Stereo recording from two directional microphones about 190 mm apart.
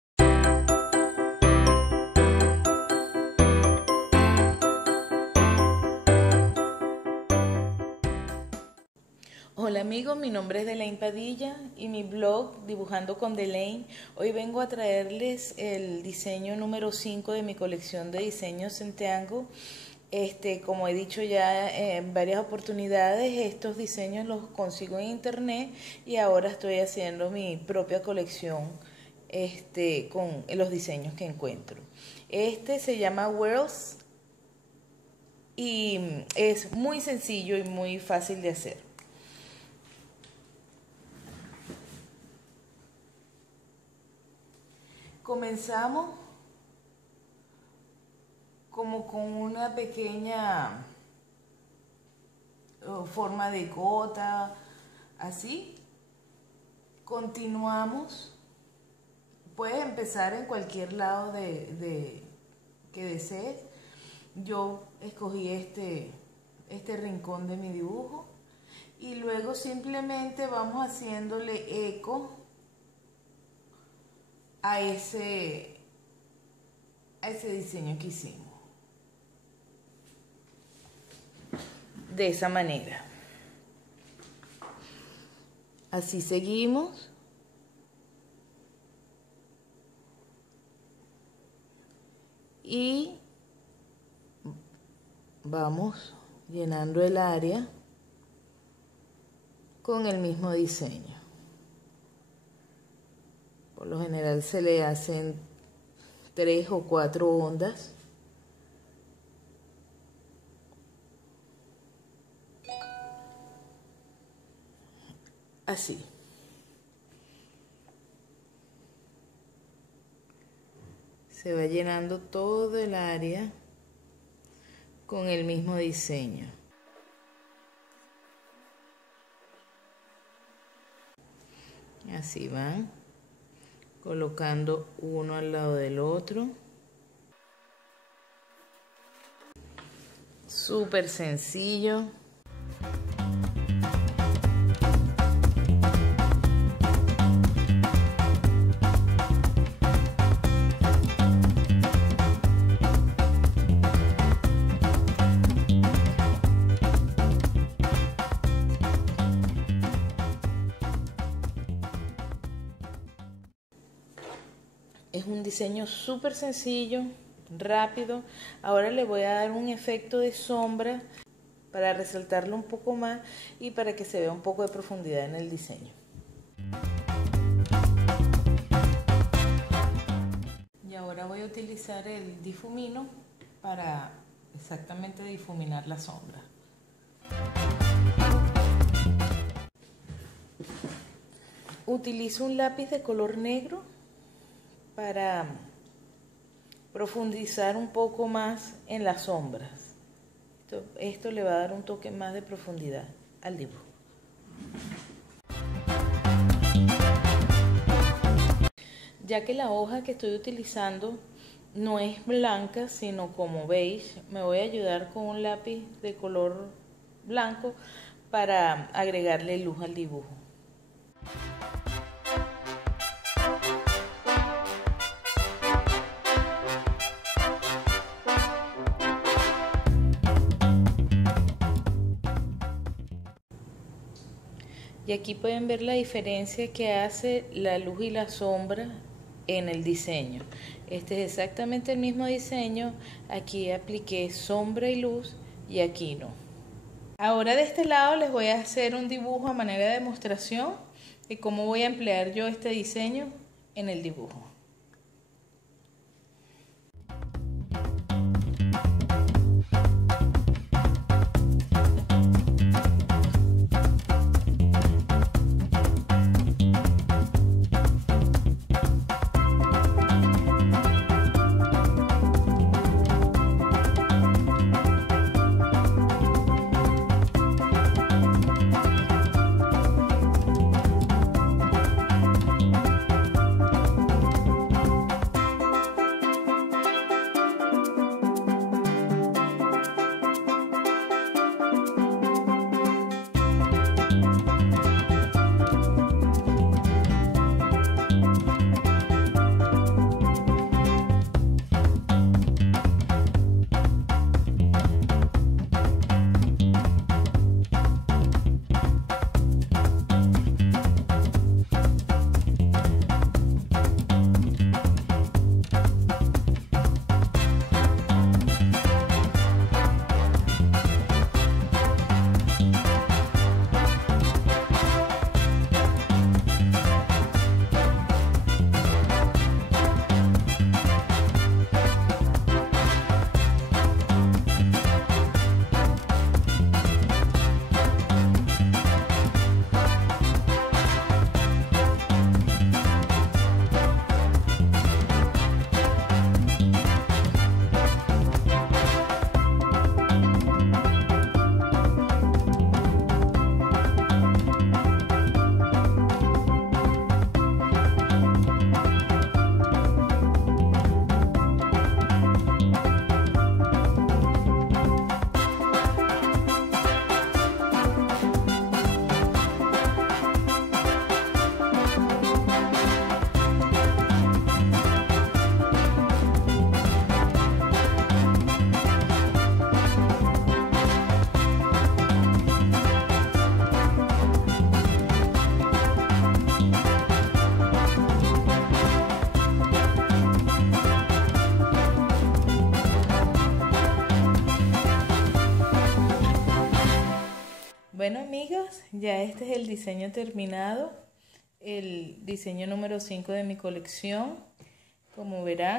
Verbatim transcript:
Hola amigos, mi nombre es Delaine Padilla y mi blog Dibujando con Delaine. Hoy vengo a traerles el diseño número cinco de mi colección de diseños Centengo. Este, como he dicho ya en varias oportunidades, estos diseños los consigo en internet y ahora estoy haciendo mi propia colección este, con los diseños que encuentro. Este se llama Worlds y es muy sencillo y muy fácil de hacer. Comenzamos como con una pequeña uh, forma de gota, así. Continuamos, puedes empezar en cualquier lado de, de, que desees. Yo escogí este, este rincón de mi dibujo y luego simplemente vamos haciéndole eco a ese, a ese diseño que hicimos. De esa manera. Así seguimos. Y vamos llenando el área con el mismo diseño. Por lo general se le hacen tres o cuatro ondas. Así. Se va llenando todo el área con el mismo diseño. Así van colocando uno al lado del otro. Súper sencillo. Es un diseño súper sencillo, rápido. Ahora le voy a dar un efecto de sombra para resaltarlo un poco más y para que se vea un poco de profundidad en el diseño. Y ahora voy a utilizar el difumino para exactamente difuminar la sombra. Utilizo un lápiz de color negro para profundizar un poco más en las sombras. Esto, esto le va a dar un toque más de profundidad al dibujo. Ya que la hoja que estoy utilizando no es blanca, sino como beige, me voy a ayudar con un lápiz de color blanco para agregarle luz al dibujo. Y aquí pueden ver la diferencia que hace la luz y la sombra en el diseño. Este es exactamente el mismo diseño, aquí apliqué sombra y luz y aquí no. Ahora de este lado les voy a hacer un dibujo a manera de demostración de cómo voy a emplear yo este diseño en el dibujo. Bueno amigos, ya este es el diseño terminado, el diseño número cinco de mi colección. Como verán,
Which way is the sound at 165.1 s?
20° left (ahead or behind).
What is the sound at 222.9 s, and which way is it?
Music, centre (ahead or behind).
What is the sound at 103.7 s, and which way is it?
Speech, 20° left (ahead or behind).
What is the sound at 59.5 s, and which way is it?
A woman's voice, 20° left (ahead or behind).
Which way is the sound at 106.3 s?
25° left (ahead or behind).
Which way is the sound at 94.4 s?
20° left (ahead or behind).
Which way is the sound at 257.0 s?
Centre (ahead or behind).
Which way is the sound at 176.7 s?
Centre (ahead or behind).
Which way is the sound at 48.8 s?
20° left (ahead or behind).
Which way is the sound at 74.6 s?
25° left (ahead or behind).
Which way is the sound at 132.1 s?
50° left (ahead or behind).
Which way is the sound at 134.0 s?
50° left (ahead or behind).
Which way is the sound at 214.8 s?
5° left (ahead or behind).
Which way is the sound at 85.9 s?
25° left (ahead or behind).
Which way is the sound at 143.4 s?
Centre (ahead or behind).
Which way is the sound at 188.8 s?
Centre (ahead or behind).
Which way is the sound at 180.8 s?
25° left (ahead or behind).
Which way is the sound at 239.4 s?
Centre (ahead or behind).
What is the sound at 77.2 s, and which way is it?
A woman's voice, 25° left (ahead or behind).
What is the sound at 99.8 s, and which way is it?
Speech, 20° left (ahead or behind).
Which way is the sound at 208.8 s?
5° left (ahead or behind).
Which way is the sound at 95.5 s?
25° left (ahead or behind).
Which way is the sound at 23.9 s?
5° right (ahead or behind).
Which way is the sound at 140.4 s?
15° left (ahead or behind).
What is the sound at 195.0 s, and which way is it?
A woman's voice, 10° left (ahead or behind).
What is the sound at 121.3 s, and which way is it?
Speech, 50° left (ahead or behind).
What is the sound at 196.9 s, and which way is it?
A woman's voice, 10° left (ahead or behind).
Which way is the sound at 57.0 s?
25° left (ahead or behind).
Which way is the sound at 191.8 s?
10° left (ahead or behind).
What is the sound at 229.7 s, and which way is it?
Music, centre (ahead or behind).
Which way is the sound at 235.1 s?
Centre (ahead or behind).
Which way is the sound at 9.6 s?
Centre (ahead or behind).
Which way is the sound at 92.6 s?
25° left (ahead or behind).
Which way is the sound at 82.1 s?
5° left (ahead or behind).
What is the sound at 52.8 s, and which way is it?
A woman's voice, 20° left (ahead or behind).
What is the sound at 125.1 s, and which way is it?
Speech, 50° left (ahead or behind).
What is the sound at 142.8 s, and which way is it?
Music, centre (ahead or behind).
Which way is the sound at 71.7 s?
25° left (ahead or behind).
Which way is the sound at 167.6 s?
5° left (ahead or behind).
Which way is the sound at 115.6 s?
25° left (ahead or behind).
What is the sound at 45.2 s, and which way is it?
A woman's voice, 20° left (ahead or behind).